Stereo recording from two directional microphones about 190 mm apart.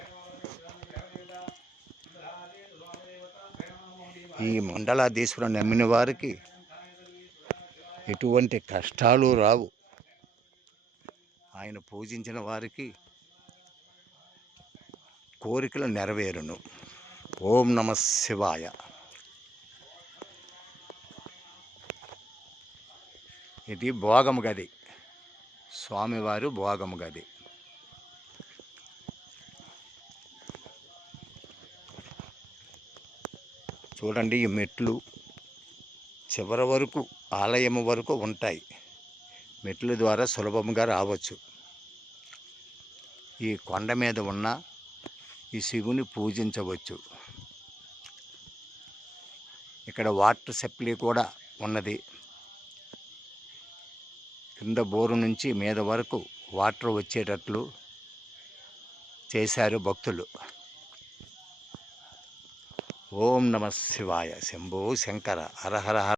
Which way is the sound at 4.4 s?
10° right (ahead or behind).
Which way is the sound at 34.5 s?
10° left (ahead or behind).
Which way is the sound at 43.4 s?
Centre (ahead or behind).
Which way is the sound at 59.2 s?
5° left (ahead or behind).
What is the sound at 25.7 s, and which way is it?
Speech, centre (ahead or behind).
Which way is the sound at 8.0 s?
35° right (ahead or behind).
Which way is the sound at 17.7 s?
5° right (ahead or behind).